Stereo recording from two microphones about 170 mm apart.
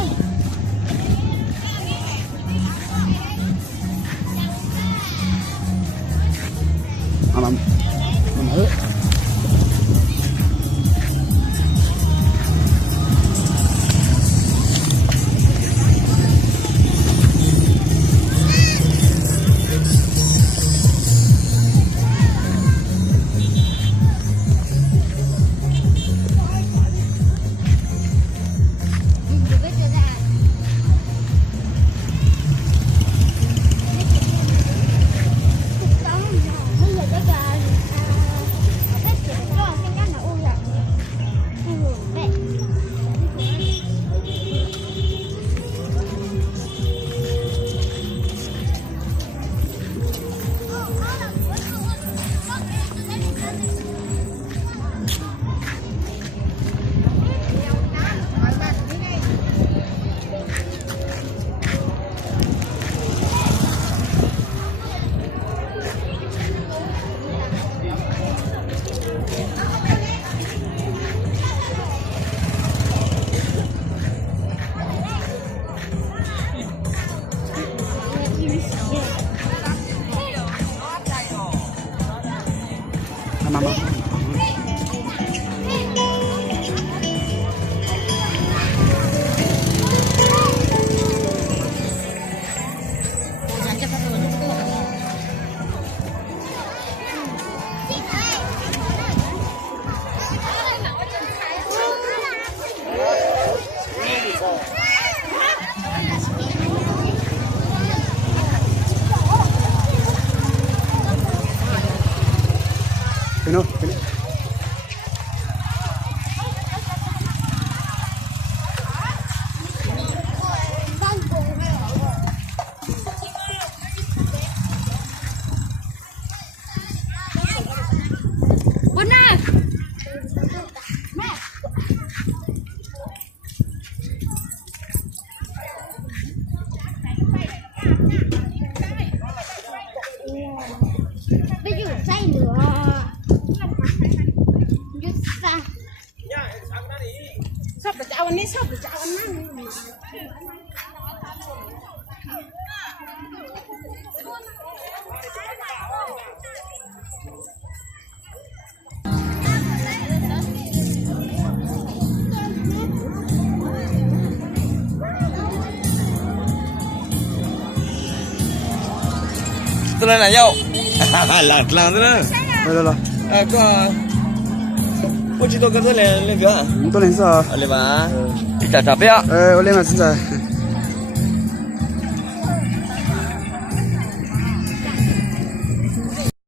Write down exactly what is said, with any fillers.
Làm làm hết. Mama. Penuh, penuh. Benar. Bây giờ say nữa. Sắp được chào anh ấy, sắp được chào anh ấy. Tôi lên là nhau. Lạt làm thế nữa. Đây đây đây. À có. Ôi chị tôi có tôi lên lên phía à? Tôi lên sao? Lên mà. Chả chả biết. Ờ, tôi lên mà xin rồi.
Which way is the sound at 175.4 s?
50° left (ahead or behind).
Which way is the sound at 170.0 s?
5° right (ahead or behind).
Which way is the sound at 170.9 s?
25° left (ahead or behind).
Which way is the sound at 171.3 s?
45° left (ahead or behind).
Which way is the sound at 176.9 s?
15° left (ahead or behind).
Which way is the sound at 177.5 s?
30° left (ahead or behind).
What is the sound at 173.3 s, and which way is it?
Speech, 60° left (ahead or behind).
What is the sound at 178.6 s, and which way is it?
Speech, 10° left (ahead or behind).